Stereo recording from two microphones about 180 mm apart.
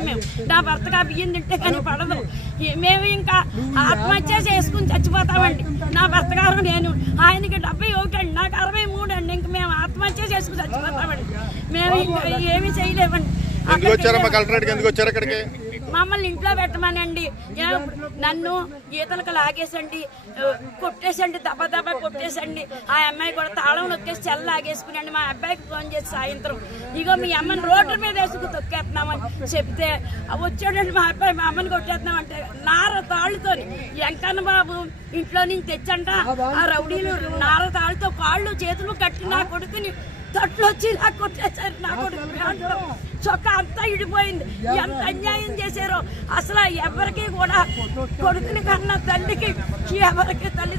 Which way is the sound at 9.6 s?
10° left (ahead or behind).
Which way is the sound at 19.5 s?
40° left (ahead or behind).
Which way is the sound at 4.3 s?
45° left (ahead or behind).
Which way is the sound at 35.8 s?
10° left (ahead or behind).